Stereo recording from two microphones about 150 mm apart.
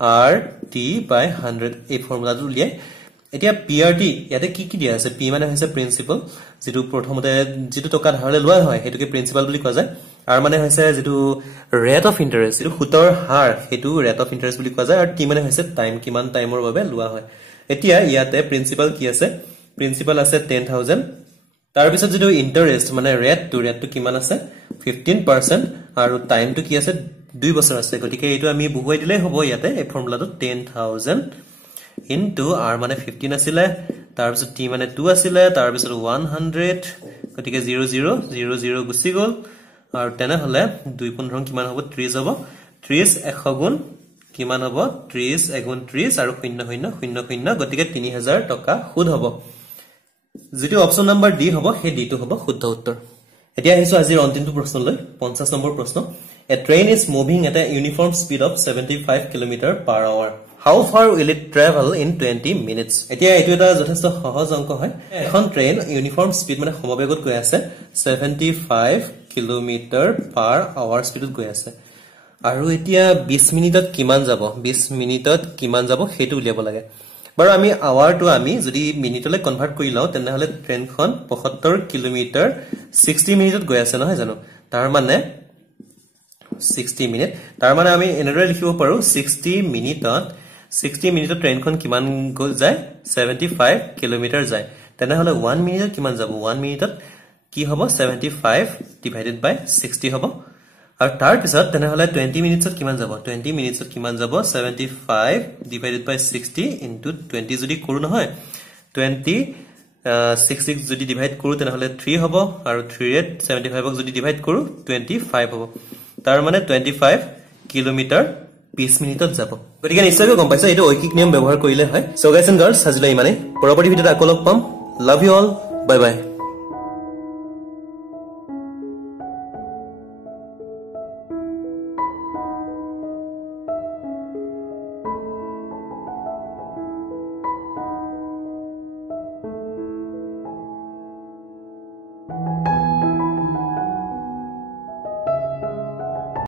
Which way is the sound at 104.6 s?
5° right (ahead or behind).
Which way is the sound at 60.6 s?
20° right (ahead or behind).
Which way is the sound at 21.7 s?
35° right (ahead or behind).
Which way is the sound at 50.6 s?
25° right (ahead or behind).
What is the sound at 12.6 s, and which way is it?
Speech, 25° right (ahead or behind).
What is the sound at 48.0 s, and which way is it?
Speech, 20° right (ahead or behind).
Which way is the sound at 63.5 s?
40° right (ahead or behind).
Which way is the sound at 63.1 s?
20° right (ahead or behind).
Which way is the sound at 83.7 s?
20° right (ahead or behind).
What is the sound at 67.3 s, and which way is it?
A man's voice, 30° right (ahead or behind).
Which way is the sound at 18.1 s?
40° right (ahead or behind).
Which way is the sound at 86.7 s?
20° right (ahead or behind).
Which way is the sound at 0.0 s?
25° right (ahead or behind).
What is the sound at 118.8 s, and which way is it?
Speech, 10° right (ahead or behind).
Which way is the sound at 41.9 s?
10° right (ahead or behind).